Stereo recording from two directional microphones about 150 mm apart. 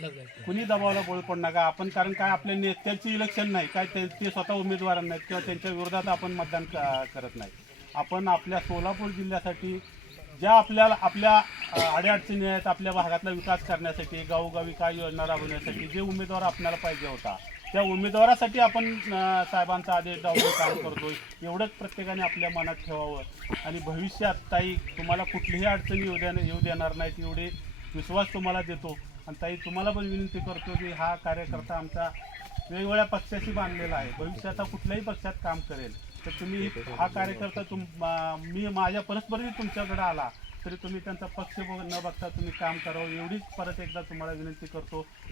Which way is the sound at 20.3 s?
45° right (ahead or behind).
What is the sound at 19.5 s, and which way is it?
Speech, 25° right (ahead or behind).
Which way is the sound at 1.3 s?
25° right (ahead or behind).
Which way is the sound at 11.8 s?
35° right (ahead or behind).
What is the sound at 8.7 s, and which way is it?
Speech, 5° right (ahead or behind).